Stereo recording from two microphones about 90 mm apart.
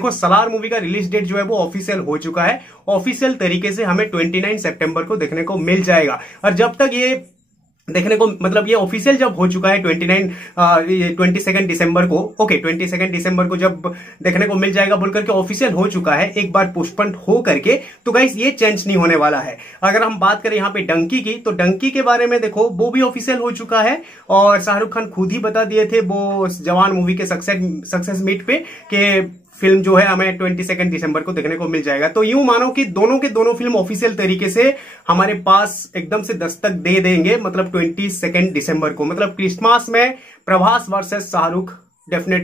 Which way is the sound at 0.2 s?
10° left (ahead or behind).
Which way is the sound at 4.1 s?
15° left (ahead or behind).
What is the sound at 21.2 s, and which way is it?
Speech, 15° left (ahead or behind).